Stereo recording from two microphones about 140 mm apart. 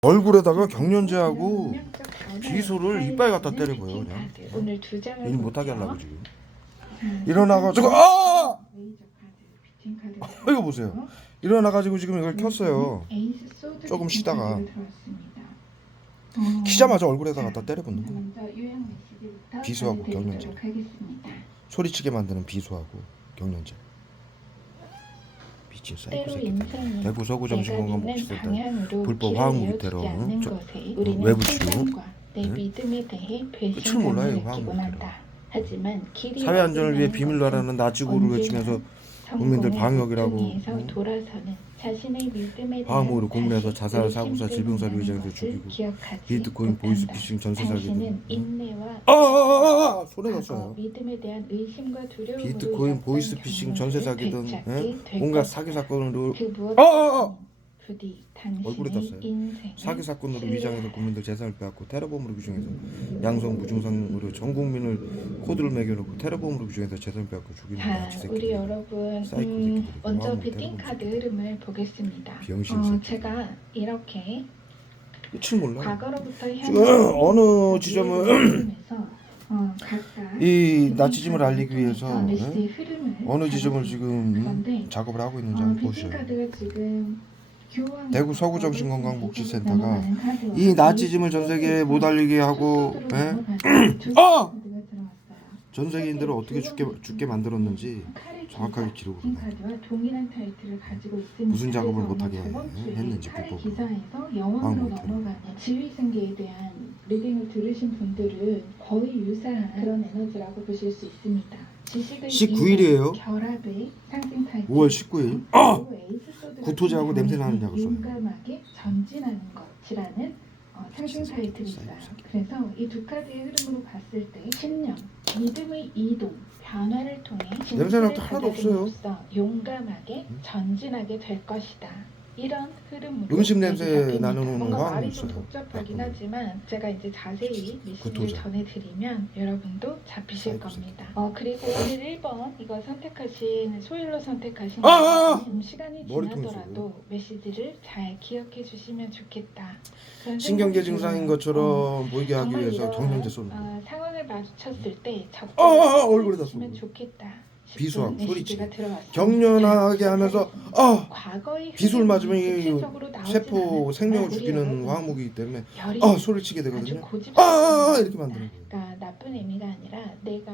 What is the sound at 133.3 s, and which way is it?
A man's voice, 5° left (ahead or behind).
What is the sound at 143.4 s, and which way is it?
A woman's voice, 10° left (ahead or behind).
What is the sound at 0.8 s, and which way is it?
Speech, 15° left (ahead or behind).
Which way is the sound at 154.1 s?
10° left (ahead or behind).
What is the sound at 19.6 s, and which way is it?
Speech, centre (ahead or behind).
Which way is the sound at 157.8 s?
5° left (ahead or behind).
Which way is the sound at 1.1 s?
5° left (ahead or behind).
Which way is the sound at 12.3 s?
15° left (ahead or behind).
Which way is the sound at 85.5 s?
Centre (ahead or behind).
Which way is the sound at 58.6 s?
10° left (ahead or behind).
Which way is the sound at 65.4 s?
15° left (ahead or behind).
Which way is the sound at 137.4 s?
Centre (ahead or behind).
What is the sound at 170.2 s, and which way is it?
A woman's voice, 10° left (ahead or behind).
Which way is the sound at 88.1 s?
5° left (ahead or behind).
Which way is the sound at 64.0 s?
20° left (ahead or behind).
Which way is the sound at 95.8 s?
5° left (ahead or behind).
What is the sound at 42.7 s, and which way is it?
A man's voice, 15° left (ahead or behind).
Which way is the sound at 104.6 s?
5° left (ahead or behind).